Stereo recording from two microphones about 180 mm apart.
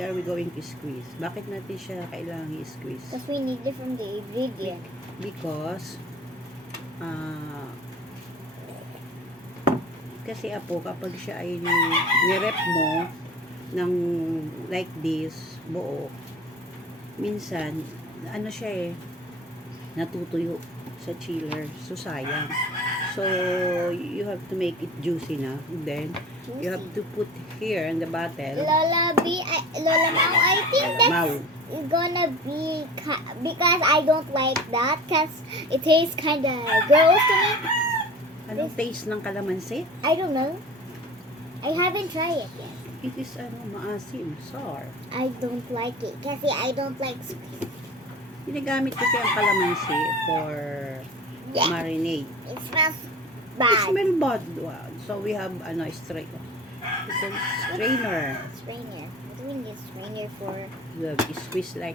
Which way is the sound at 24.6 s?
Centre (ahead or behind).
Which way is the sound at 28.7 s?
25° right (ahead or behind).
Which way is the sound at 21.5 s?
Centre (ahead or behind).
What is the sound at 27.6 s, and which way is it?
A woman's voice, centre (ahead or behind).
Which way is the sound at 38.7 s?
5° left (ahead or behind).